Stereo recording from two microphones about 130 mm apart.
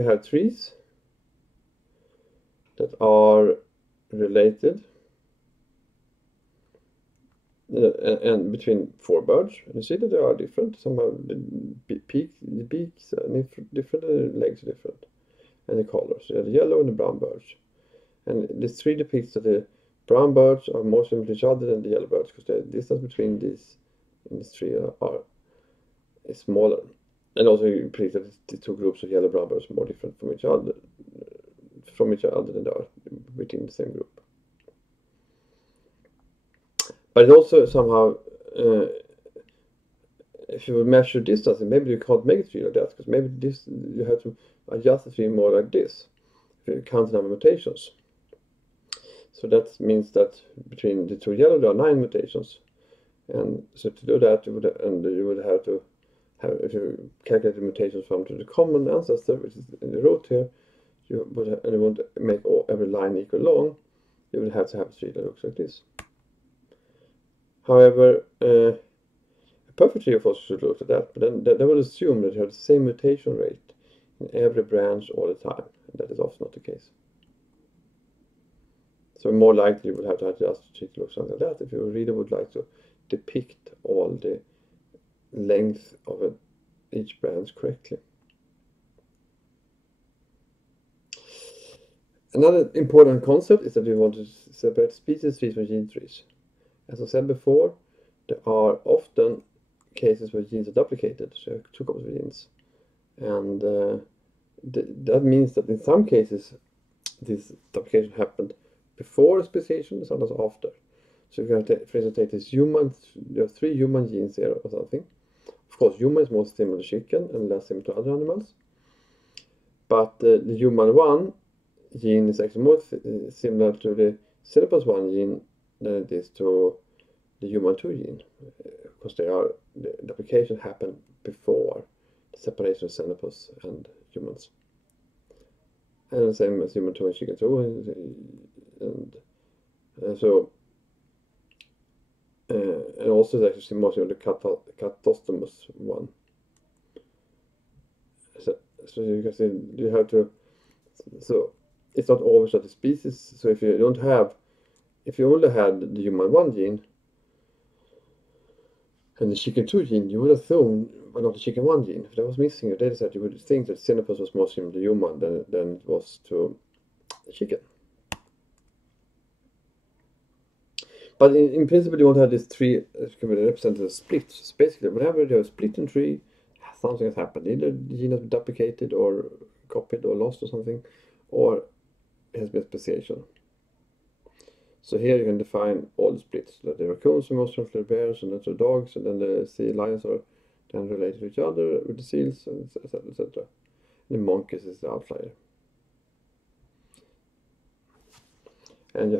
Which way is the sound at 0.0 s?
5° left (ahead or behind).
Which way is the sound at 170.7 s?
5° left (ahead or behind).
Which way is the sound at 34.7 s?
15° left (ahead or behind).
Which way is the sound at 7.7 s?
5° left (ahead or behind).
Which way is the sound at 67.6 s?
5° left (ahead or behind).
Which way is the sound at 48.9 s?
5° left (ahead or behind).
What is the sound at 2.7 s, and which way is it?
Speech, 5° left (ahead or behind).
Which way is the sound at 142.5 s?
5° left (ahead or behind).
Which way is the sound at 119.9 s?
5° left (ahead or behind).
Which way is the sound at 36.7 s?
5° left (ahead or behind).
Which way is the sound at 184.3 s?
5° left (ahead or behind).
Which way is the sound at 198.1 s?
Centre (ahead or behind).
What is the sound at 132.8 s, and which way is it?
Speech, 5° left (ahead or behind).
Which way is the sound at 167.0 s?
5° left (ahead or behind).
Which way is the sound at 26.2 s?
5° left (ahead or behind).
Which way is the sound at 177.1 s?
Centre (ahead or behind).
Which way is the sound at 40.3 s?
10° left (ahead or behind).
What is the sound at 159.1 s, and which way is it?
Speech, 5° left (ahead or behind).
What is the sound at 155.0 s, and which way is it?
Speech, 5° left (ahead or behind).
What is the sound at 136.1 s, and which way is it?
Speech, 5° left (ahead or behind).